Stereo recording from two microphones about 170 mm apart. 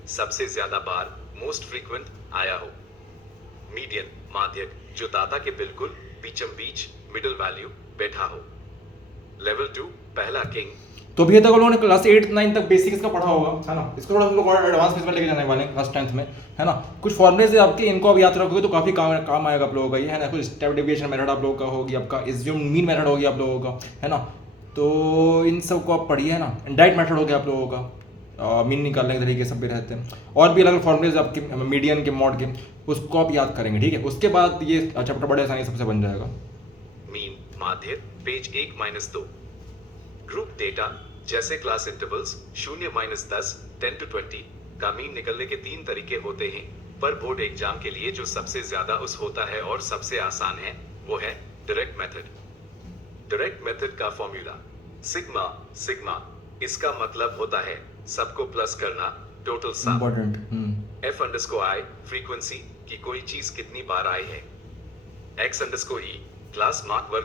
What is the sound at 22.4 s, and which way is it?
A man's voice, centre (ahead or behind).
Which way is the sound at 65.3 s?
10° right (ahead or behind).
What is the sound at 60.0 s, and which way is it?
Speech, 20° left (ahead or behind).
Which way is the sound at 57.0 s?
10° right (ahead or behind).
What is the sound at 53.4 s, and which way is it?
Speech, 15° right (ahead or behind).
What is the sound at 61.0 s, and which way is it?
Speech, 10° right (ahead or behind).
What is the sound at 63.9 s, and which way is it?
Speech, 10° right (ahead or behind).